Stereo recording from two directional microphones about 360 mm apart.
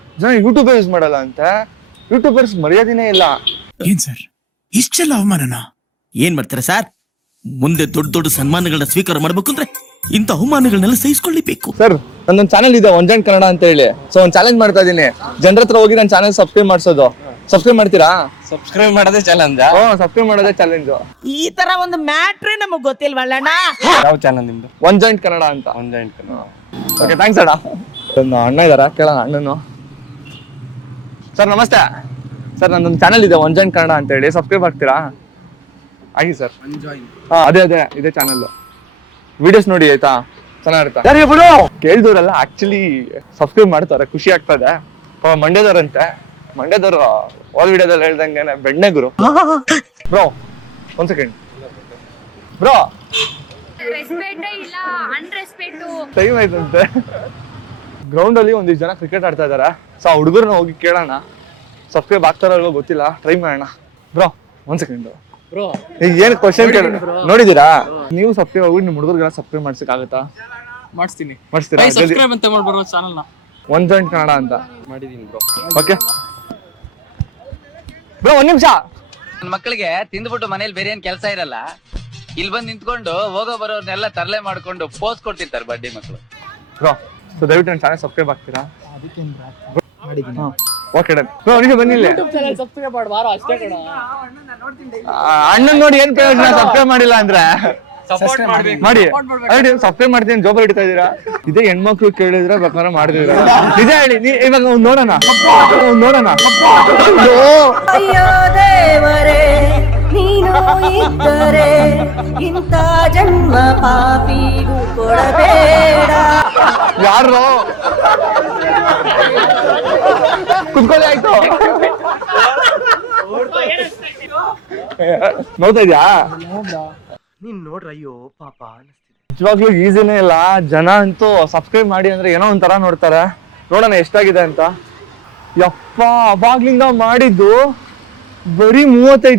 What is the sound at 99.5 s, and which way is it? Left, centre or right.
A man's voice, right.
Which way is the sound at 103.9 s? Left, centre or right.
Right.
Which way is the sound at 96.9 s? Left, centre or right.
Right.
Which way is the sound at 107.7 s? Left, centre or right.
Centre.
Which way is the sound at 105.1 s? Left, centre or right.
Centre.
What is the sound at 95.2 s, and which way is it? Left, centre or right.
Speech, right.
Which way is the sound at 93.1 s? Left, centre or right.
Centre.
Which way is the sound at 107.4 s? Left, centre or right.
Centre.